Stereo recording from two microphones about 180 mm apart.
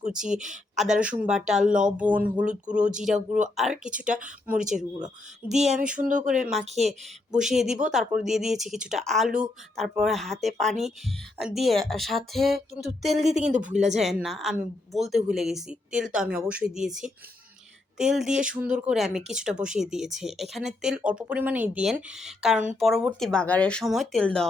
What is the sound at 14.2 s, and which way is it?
Speech, centre (ahead or behind).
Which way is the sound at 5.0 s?
40° right (ahead or behind).